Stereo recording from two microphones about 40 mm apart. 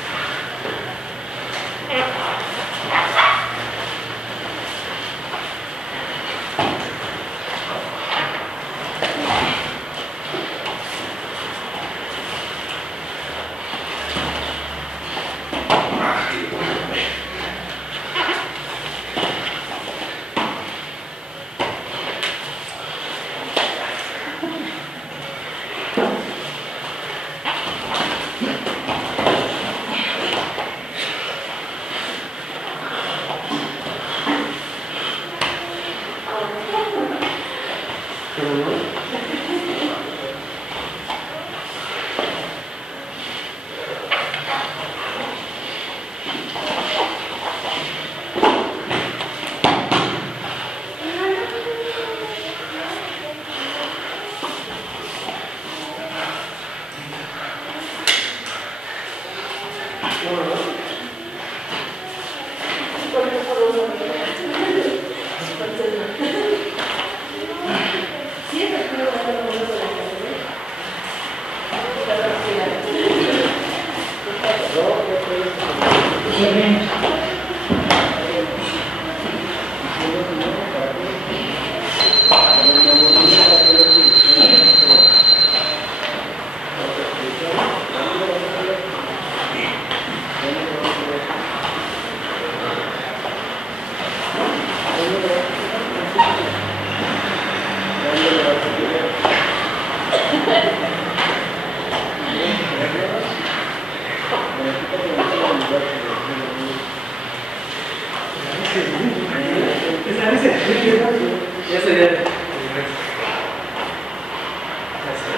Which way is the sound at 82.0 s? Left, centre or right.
Right.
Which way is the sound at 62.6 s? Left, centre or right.
Right.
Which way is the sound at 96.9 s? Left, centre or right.
Centre.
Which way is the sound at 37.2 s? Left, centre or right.
Right.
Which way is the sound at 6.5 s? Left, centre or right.
Right.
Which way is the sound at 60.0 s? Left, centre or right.
Centre.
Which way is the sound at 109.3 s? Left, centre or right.
Centre.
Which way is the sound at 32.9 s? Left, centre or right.
Right.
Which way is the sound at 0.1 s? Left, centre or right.
Centre.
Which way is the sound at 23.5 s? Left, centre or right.
Centre.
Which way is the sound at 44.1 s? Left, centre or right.
Right.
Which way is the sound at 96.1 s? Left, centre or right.
Right.